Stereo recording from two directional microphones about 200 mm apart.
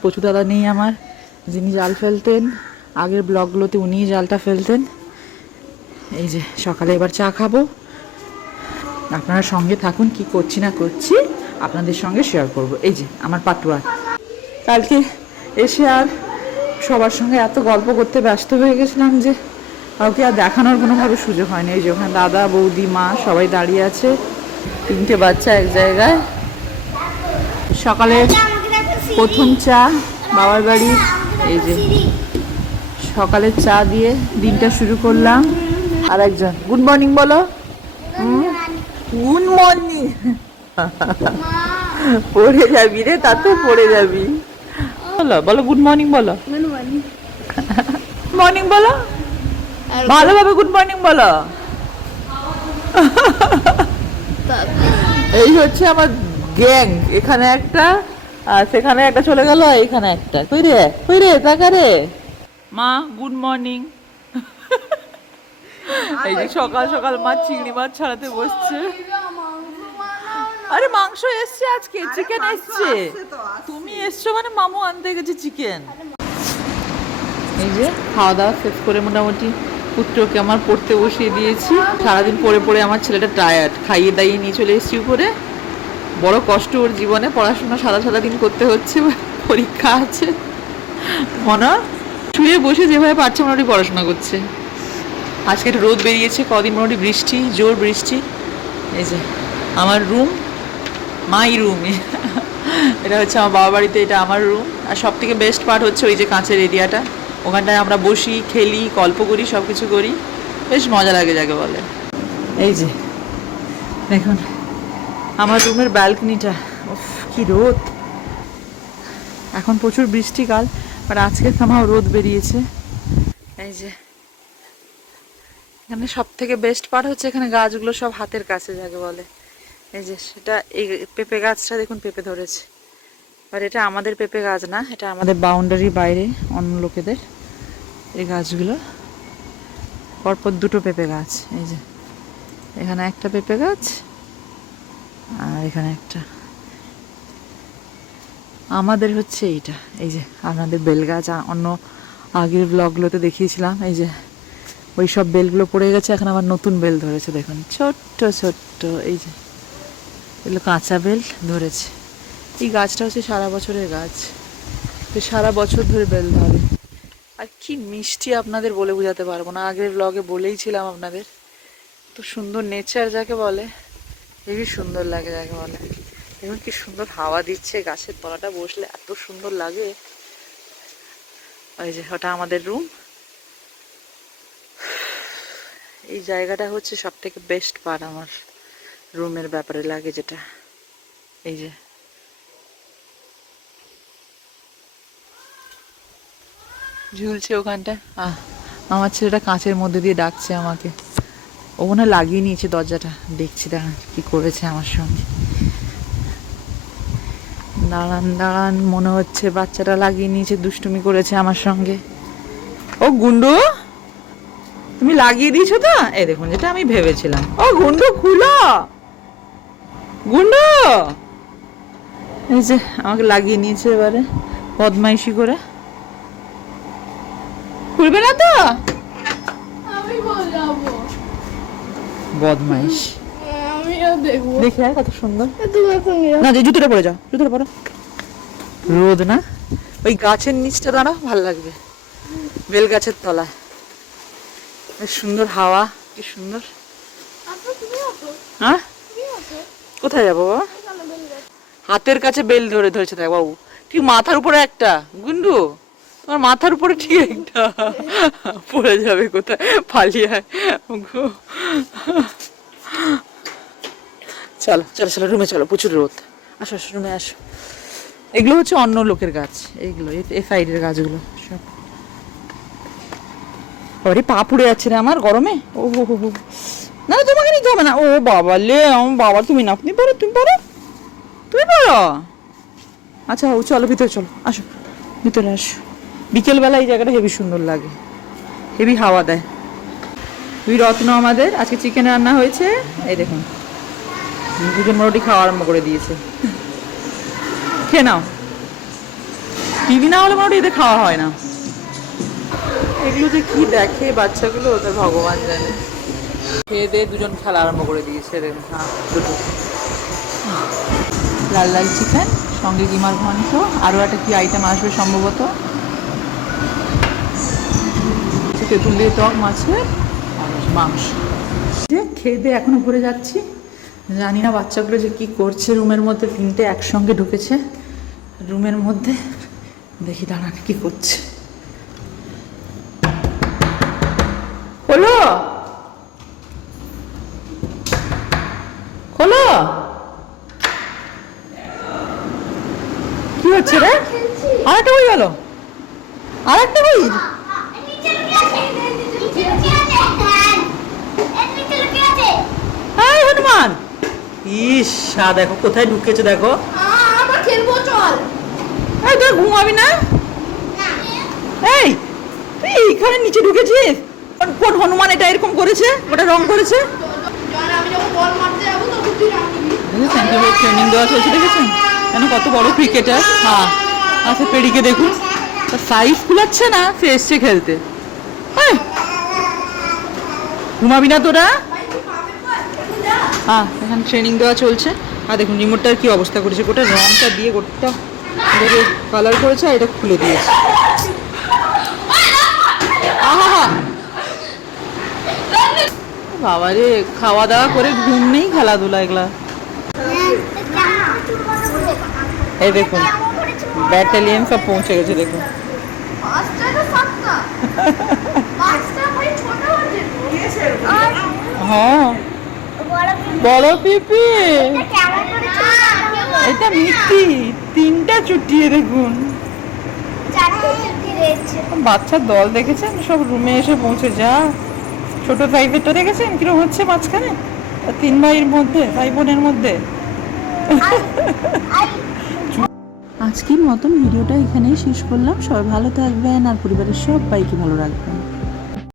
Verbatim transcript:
কচু দাদা নেই আমার, যিনি জাল ফেলতেন আগের ব্লগগুলোতে, উনিই জালটা ফেলতেন। এই যে সকালে এবার চা খাবো, আপনারা সঙ্গে থাকুন, কি করছি না করছি আপনাদের সঙ্গে শেয়ার করব। এই যে আমার পাটুয়া কালকে এসে আর সবার সঙ্গে এত গল্প করতে ব্যস্ত হয়ে গেছিলাম যে কাউকে আর দেখানোর কোনোভাবে সুযোগ হয়নি। এই যে ওখানে দাদা বৌদি মা সবাই দাঁড়িয়ে আছে, তিনটে বাচ্চা এক জায়গায়। সকালে প্রথম চা বাবার বাড়ি, এই যে সকালের চা দিয়ে দিনটা শুরু করলাম। আর একজন গুড মর্নিং বলো, গুড মর্নিং। পড়ে যাবি রে, তাতে পড়ে যাবি। বলো বলো গুড মর্নিং বলো, মর্নিং বলো ভালোভাবে, গুড মর্নিং বলো। এই হচ্ছে আমার গ্যাং, এখানে একটা আর সেখানে একটা চলে গেল, এখানে একটা। কই রে কই রে তাকা রে মা, গুড মর্নিং। এই যে সকাল সকাল মা চিংড়ি মাছ ছাড়াতে বসছে। আরে মাংস এসছে আজকে, চিকেন এসছে। তুমি এসছো মানে মামু আনতে গেছে চিকেন। এই যে খাওয়া দাওয়া শেষ করে মোটামুটি পুত্রকে আমার পড়তে বসিয়ে দিয়েছি। সারাদিন পড়ে পড়ে আমার ছেলেটা টায়ার্ড, খাইয়ে দাইয়ে নিয়ে চলে এসেছি উপরে। বড় কষ্ট ওর জীবনে, পড়াশোনা সারা সারা দিন করতে হচ্ছে, পরীক্ষা আছে। মনা শুয়ে বসে যেভাবে পারছে মোটামুটি পড়াশোনা করছে। আজকে একটা রোদ বেরিয়েছে, কদিন মোটামুটি বৃষ্টি, জোর বৃষ্টি। এই যে আমার রুম, মাই রুম। এটা হচ্ছে আমার বাবা বাড়িতে, এটা আমার রুম। আর সব থেকে বেস্ট পার্ট হচ্ছে ওই যে কাঁচের এরিয়াটা, ওখানটায় আমরা বসি, খেলি, গল্প করি, সব কিছু করি, বেশ মজা লাগে যাকে বলে। এই যে দেখুন আমার রুমের ব্যালকনিটা, উফ কি রোদ। এখন প্রচুর বৃষ্টিকাল, বাট আজকে সামহাও রোদ বেরিয়েছে। এই যে এখানে সব থেকে বেস্ট পার্ট হচ্ছে এখানে গাছগুলো সব হাতের কাছে যাকে বলে। এই যে সেটা, এই পেঁপে গাছটা দেখুন পেঁপে ধরেছে, আর এটা আমাদের পেঁপে গাছ না, এটা আমাদের বাউন্ডারির বাইরে অন্য লোকেদের এই গাছগুলো। পরপর দুটো পেঁপে গাছ, এই যে এখানে একটা পেঁপে গাছ আর এখানে একটা। আমাদের হচ্ছে এইটা। এই যে আপনাদের বেল গাছ অন্য আগের ব্লগগুলোতে দেখিয়েছিলাম। এই যে ওই সব বেলগুলো পড়ে গেছে, এখন আবার নতুন বেল ধরেছে দেখুন, ছোট্ট ছোট্ট। এই যে এগুলো কাঁচা বেল ধরেছে। এই গাছটা হচ্ছে সারা বছরের গাছ, সারা বছর ধরে বেল ধরে। আর কি মিষ্টি আপনাদের বলে বোঝাতে পারবো না, আগের ব্লগে বলেইছিলাম আপনাদের। তো সুন্দর নেচার যাকে বলে, হেবি সুন্দর লাগে যাকে বলে। দেখুন কি সুন্দর হাওয়া দিচ্ছে, গাছের তলাটা বসলে এত সুন্দর লাগে। ওই যে ওটা আমাদের রুম। এই জায়গাটা হচ্ছে সব থেকে বেস্ট পার্ট আমার রুমের ব্যাপারে লাগে যেটা। এই যে ঝুলছে ওখানটা, আহ আমার ছেলেটা কাঁচের মধ্যে দিয়ে ডাকছে আমাকে। ও মনে লাগিয়ে নিয়েছে দরজাটা, দেখছি দাঁড়ান কি করেছে আমার সঙ্গে। দাঁড়ান দাঁড়ান, মনে হচ্ছে বাচ্চাটা লাগিয়ে নিয়েছে, দুষ্টুমি করেছে আমার সঙ্গে। ও গুন্ডু, তুমি লাগিয়ে দিয়েছো তো? এই দেখুন যেটা আমি ভেবেছিলাম। ও গুন্ডু খুলো, গুন্ডু এই যে আমাকে লাগিয়ে নিয়েছে এবারে বদমাইশি করে। খুলবে না তো? আমি বলবো বদমাইশ। আমিও দেখব। দেখে আর কত সুন্দর। না যে জুতোটা পরে যাও, জুতোটা পরো। রোদ না, ওই গাছের নিচটা দাঁড়াও, ভালো লাগবে। বেল গাছের তলায় বেশ সুন্দর হাওয়া, কি সুন্দর। হ্যাঁ কোথায় যাবো বাবা? হাতের কাছে বেল ধরে ধরেছে দেখ বাবু, ঠিক মাথার উপরে একটা। গুন্ডু তোমার মাথার উপরে ঠিক একটা পড়ে যাবে কোথায়, পালিয়ে। চলো চলো চলো রুমে চলো, প্রচুর রোদ। আসো আসো রুমে আসো। এগুলো হচ্ছে অন্য লোকের গাছ, এইগুলো এ সাইডের গাছগুলো সব। আরে পা পুড়ে যাচ্ছে রে আমার গরমে। ও হো হো না তোমাকে নিতে হবে না। ও বাবা লে, আমার বাবা তুমি না, আপনি পড়ো, তুমি পড়ো, তুমি পড়ো। আচ্ছা ও চলো ভিতরে চলো, আসো ভিতরে আসো। বিকেলবেলা এই জায়গাটা হেভি সুন্দর লাগে, হেভি হাওয়া দেয়। দুই রত্ন আমাদের আজকে চিকেন রান্না হয়েছে, এই দেখুন দুজন মোটামুটি খাওয়া আরম্ভ করে দিয়েছে। খেয়ে নাও, টিভি না হলে মোটামুটি এদের খাওয়া হয় না। এগুলো যে কি দেখে বাচ্চাগুলো, ওদের ভগবান জানে। খেয়ে দিয়ে দুজন খেলা আরম্ভ করে দিয়েছে। হ্যাঁ দুটো লাল লাল চিকেন, সঙ্গে কিমার ঘন্ট, আরও একটা কি আইটেম আসবে সম্ভবত। তেঁতুল দিয়ে টক মাছের মাংস। যে খেয়ে দিয়ে এখন উপরে যাচ্ছি, জানি না বাচ্চাগুলো যে কি করছে। রুমের মধ্যে তিনটে একসঙ্গে ঢুকেছে রুমের মধ্যে, দেখি দাঁড়ান কি করছে। খোলো খোলো, কি হচ্ছে রে? আর একটা বই গেল, আর একটা বই। হনুমান ইস, দেখো কোথায় ঢুকেছে, দেখো। খেলবো চল। এই তুই ঘুমাবি না? এই তুই এখানে নিচে ঢুকেছিস? কোন হনুমান এটা এরকম করেছে, ওটা রং করেছে? ট্রেনিং দেওয়া চলছে, দেখেছেন কেন? কত বড় ক্রিকেটার। হ্যাঁ আচ্ছা পেডিকে দেখুন, সাইজ কুলাচ্ছে না, সে এসছে খেলতে। হ্যাঁ ঘুমাবি না তোরা? হ্যাঁ এখানে ট্রেনিং দেওয়া চলছে। আর দেখুন রিমোটটার কি অবস্থা করেছে, গোটা রংটা দিয়ে গোটা কালার করেছে, আর এটা খুলে দিয়েছে। বাবা রে, খাওয়া দাওয়া করে ঘুম নেই, খেলাধুলা এগুলা। এই দেখুন ব্যাটালিয়ন সব পৌঁছে গেছে, দেখুন। হ্যাঁ বড় পিপি, এটা মিষ্টি, তিনটা চুটিয়ে দেখুন। বাচ্চার দল দেখেছেন, সব রুমে এসে পৌঁছে। যা ছোট সাইজেরটা দেখেছেন কিরকম হচ্ছে মাঝখানে, তিন ভাইয়ের মধ্যে, ভাই বোনের মধ্যে। আজকের মতন ভিডিওটা এখানেই শেষ করলাম। সবাই ভালো থাকবেন আর পরিবারের সবাইকে ভালো রাখবেন।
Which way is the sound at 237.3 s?
25° left (ahead or behind).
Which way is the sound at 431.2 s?
30° right (ahead or behind).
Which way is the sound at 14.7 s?
25° left (ahead or behind).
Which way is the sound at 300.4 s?
5° right (ahead or behind).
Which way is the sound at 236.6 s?
45° left (ahead or behind).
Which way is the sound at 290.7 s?
10° right (ahead or behind).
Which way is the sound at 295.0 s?
5° right (ahead or behind).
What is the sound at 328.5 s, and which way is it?
Speech, centre (ahead or behind).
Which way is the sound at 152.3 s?
25° left (ahead or behind).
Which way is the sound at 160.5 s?
Centre (ahead or behind).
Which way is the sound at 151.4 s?
Centre (ahead or behind).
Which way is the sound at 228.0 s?
Centre (ahead or behind).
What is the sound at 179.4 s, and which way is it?
A man's voice, centre (ahead or behind).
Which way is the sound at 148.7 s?
5° left (ahead or behind).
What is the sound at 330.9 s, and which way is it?
Speech, 15° left (ahead or behind).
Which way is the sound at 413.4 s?
20° right (ahead or behind).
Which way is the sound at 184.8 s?
10° left (ahead or behind).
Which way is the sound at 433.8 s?
25° right (ahead or behind).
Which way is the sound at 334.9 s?
10° left (ahead or behind).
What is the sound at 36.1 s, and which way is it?
Speech, 15° right (ahead or behind).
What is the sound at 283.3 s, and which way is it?
Speech, 15° left (ahead or behind).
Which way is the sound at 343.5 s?
10° left (ahead or behind).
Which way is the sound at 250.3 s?
5° right (ahead or behind).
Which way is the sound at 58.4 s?
10° left (ahead or behind).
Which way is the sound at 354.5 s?
Centre (ahead or behind).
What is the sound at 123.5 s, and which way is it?
Speech, 5° left (ahead or behind).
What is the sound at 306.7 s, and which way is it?
Speech, 25° right (ahead or behind).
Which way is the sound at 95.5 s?
10° right (ahead or behind).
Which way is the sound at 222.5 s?
20° left (ahead or behind).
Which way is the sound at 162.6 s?
Centre (ahead or behind).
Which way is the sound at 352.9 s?
5° left (ahead or behind).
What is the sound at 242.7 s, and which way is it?
Speech, 15° left (ahead or behind).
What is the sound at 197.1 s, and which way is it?
Speech, centre (ahead or behind).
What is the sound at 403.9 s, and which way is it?
Speech, 15° right (ahead or behind).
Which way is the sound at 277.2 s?
25° left (ahead or behind).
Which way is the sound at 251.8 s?
Centre (ahead or behind).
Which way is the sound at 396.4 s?
5° left (ahead or behind).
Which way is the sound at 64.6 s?
5° right (ahead or behind).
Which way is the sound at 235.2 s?
30° left (ahead or behind).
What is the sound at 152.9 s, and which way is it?
Speech, 5° left (ahead or behind).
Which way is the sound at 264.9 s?
30° left (ahead or behind).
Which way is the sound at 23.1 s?
5° left (ahead or behind).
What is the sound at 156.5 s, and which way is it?
Speech, 10° left (ahead or behind).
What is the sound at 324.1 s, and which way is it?
Speech, 15° left (ahead or behind).